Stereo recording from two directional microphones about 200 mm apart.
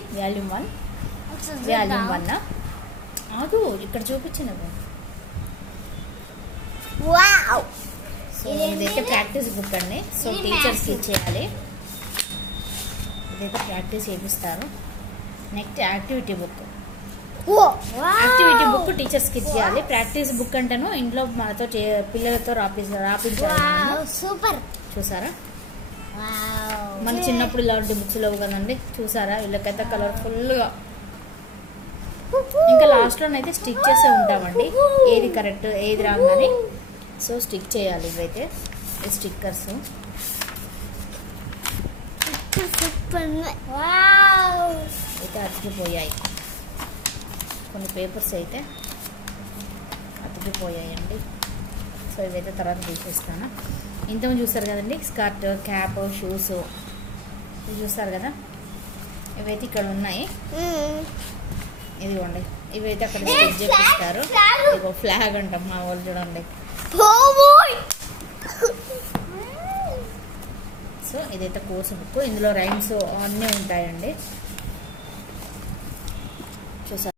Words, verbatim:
Volume one volume one ఆగు ఇక్కడ చూపించినవి. So ఇదైతే ప్రాక్టీస్ బుక్ అండి. సో టీచర్స్కి ఇచ్చేయాలి. ఇదైతే ప్రాక్టీస్ చేపిస్తారు. Next activity book. Activity book టీచర్స్కి ఇచ్చేయాలి. ప్రాక్టీస్ బుక్ అంటేను ఇంట్లో మనతో పిల్లలతో రాపి రాపించాలి. సూపర్. చూసారా మన చిన్నప్పుడు ఇలాంటి బుక్స్ లేవు కదండి. చూసారా వీళ్ళకైతే కలర్ఫుల్గా. ఇంకా లాస్ట్లోనైతే స్టిక్ చేసే ఉంటామండి, ఏది కరెక్ట్ ఏది రాంగ్ అని. సో స్టిక్ చేయాలి. ఇవైతే స్టిక్కర్స్. అయితే అతికిపోయాయి కొన్ని పేపర్స్ అయితే అతికిపోయాయండి. సో ఇవైతే తర్వాత తీసేస్తాను. ఇంతకుముందు చూస్తారు కదండి స్కర్ట్, క్యాప్, షూస్ ఇవి చూస్తారు కదా. ఇవైతే ఇక్కడ ఉన్నాయి. ఇదిగోండి ఇవైతే అక్కడ స్టిచ్ చేపిస్తారు. ఇదిగో ఫ్లాగ్ అంటాం మా వాళ్ళు చూడండి. సో ఇదైతే కోర్సు బుక్. ఇందులో రైమ్స్ అన్నీ ఉంటాయండి. చూసారు.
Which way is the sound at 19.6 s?
35° left (ahead or behind).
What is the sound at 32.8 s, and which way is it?
A child's voice, 35° left (ahead or behind).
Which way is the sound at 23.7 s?
15° left (ahead or behind).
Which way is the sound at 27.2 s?
30° left (ahead or behind).